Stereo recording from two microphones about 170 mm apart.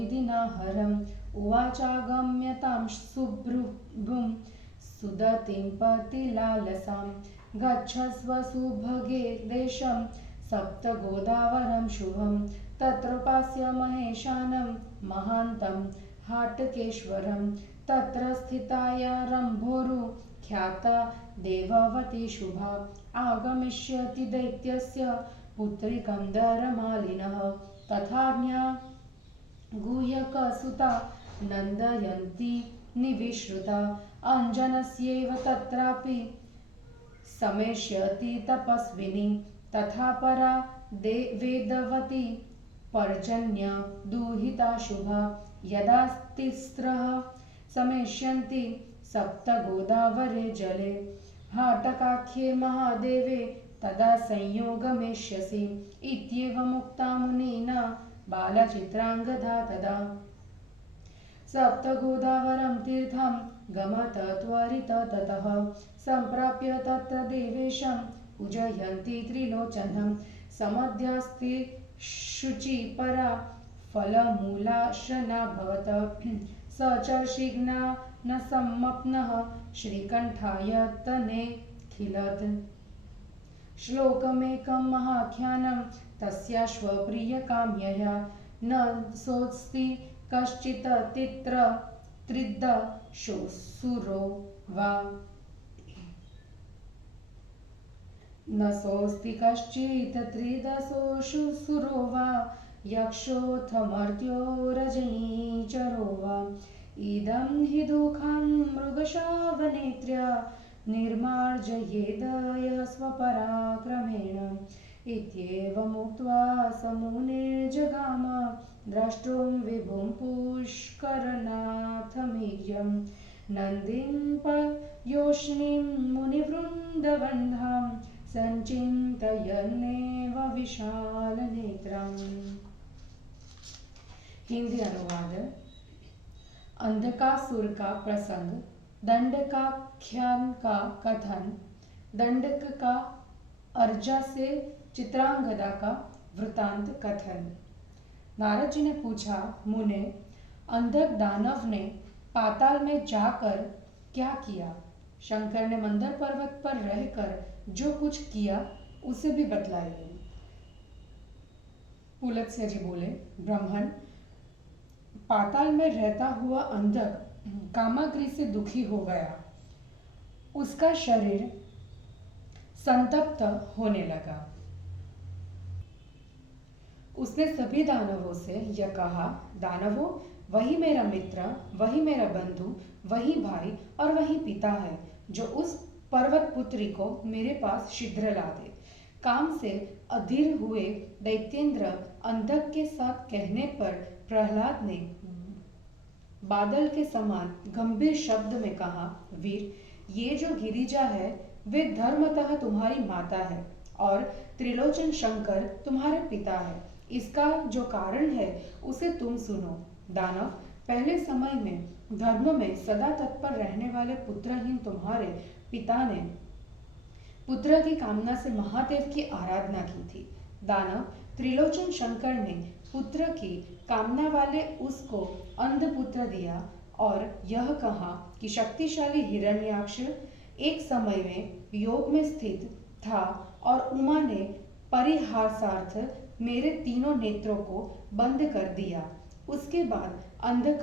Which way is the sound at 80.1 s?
40° right (ahead or behind).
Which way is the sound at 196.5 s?
40° right (ahead or behind).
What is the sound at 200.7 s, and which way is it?
A woman's voice, 40° right (ahead or behind).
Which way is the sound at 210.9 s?
45° right (ahead or behind).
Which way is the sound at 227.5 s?
40° right (ahead or behind).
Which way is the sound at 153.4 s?
35° right (ahead or behind).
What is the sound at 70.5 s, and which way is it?
A woman's voice, 40° right (ahead or behind).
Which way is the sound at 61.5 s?
40° right (ahead or behind).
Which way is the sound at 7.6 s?
35° right (ahead or behind).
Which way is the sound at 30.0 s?
35° right (ahead or behind).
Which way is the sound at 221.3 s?
45° right (ahead or behind).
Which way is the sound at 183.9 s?
40° right (ahead or behind).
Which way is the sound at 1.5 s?
40° right (ahead or behind).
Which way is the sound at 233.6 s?
45° right (ahead or behind).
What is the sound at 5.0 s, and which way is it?
A woman's voice, 40° right (ahead or behind).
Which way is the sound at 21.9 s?
40° right (ahead or behind).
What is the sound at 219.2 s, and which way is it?
A woman's voice, 45° right (ahead or behind).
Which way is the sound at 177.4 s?
40° right (ahead or behind).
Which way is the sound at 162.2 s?
40° right (ahead or behind).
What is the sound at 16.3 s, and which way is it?
A woman's voice, 40° right (ahead or behind).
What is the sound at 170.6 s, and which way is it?
A woman's voice, 30° right (ahead or behind).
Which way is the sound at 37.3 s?
40° right (ahead or behind).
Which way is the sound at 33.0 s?
40° right (ahead or behind).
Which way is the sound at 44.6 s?
40° right (ahead or behind).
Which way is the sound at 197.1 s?
40° right (ahead or behind).